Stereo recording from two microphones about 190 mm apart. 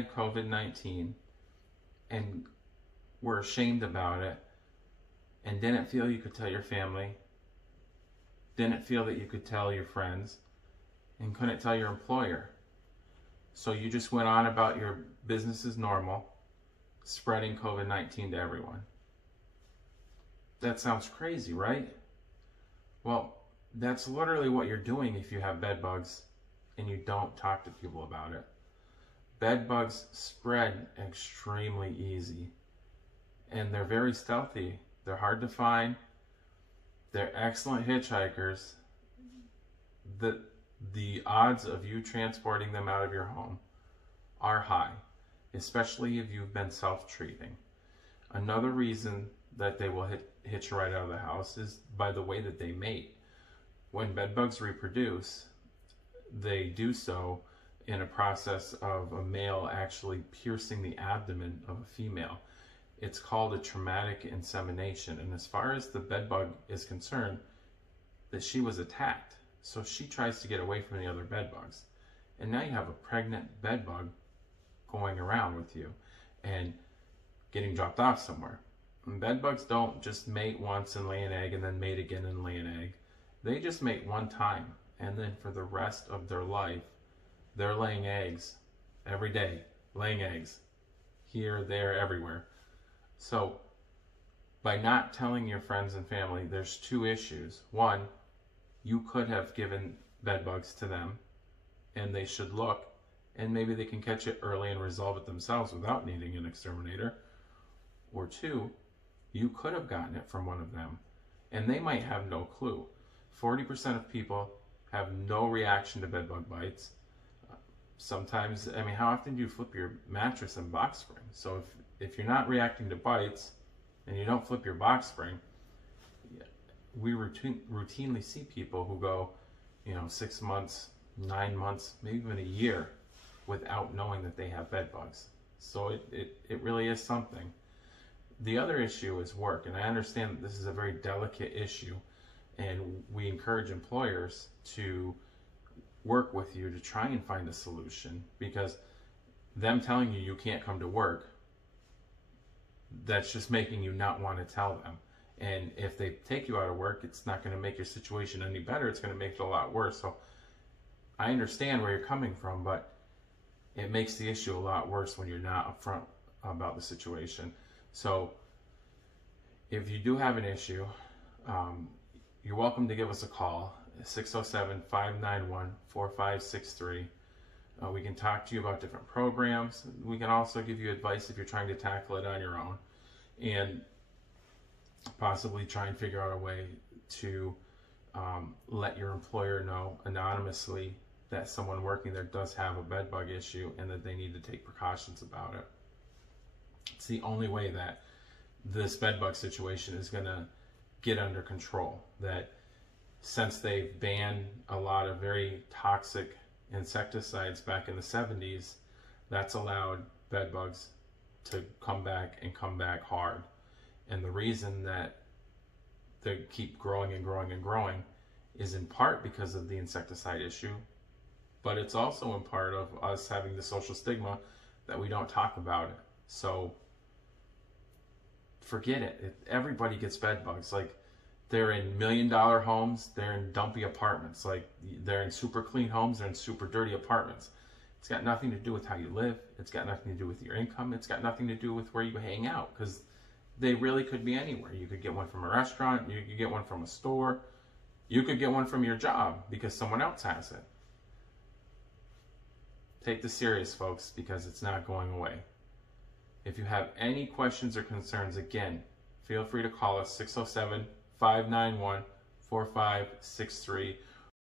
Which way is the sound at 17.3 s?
Centre (ahead or behind).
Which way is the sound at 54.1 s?
Centre (ahead or behind).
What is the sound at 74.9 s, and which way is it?
Speech, centre (ahead or behind).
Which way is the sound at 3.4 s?
Centre (ahead or behind).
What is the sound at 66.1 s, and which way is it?
Speech, centre (ahead or behind).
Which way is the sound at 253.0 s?
Centre (ahead or behind).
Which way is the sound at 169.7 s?
Centre (ahead or behind).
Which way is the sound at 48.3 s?
Centre (ahead or behind).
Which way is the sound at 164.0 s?
Centre (ahead or behind).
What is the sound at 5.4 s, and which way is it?
Speech, centre (ahead or behind).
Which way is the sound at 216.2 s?
Centre (ahead or behind).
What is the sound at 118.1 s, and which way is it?
Speech, centre (ahead or behind).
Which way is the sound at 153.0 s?
Centre (ahead or behind).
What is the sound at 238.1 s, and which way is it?
Speech, centre (ahead or behind).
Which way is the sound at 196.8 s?
Centre (ahead or behind).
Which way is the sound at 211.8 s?
Centre (ahead or behind).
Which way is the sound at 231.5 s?
Centre (ahead or behind).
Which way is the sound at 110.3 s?
10° left (ahead or behind).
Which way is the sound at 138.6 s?
10° left (ahead or behind).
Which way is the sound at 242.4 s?
Centre (ahead or behind).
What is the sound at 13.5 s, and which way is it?
Speech, centre (ahead or behind).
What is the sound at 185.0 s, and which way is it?
Speech, centre (ahead or behind).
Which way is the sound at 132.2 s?
5° left (ahead or behind).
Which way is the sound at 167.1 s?
5° left (ahead or behind).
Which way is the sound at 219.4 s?
Centre (ahead or behind).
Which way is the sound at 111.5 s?
Centre (ahead or behind).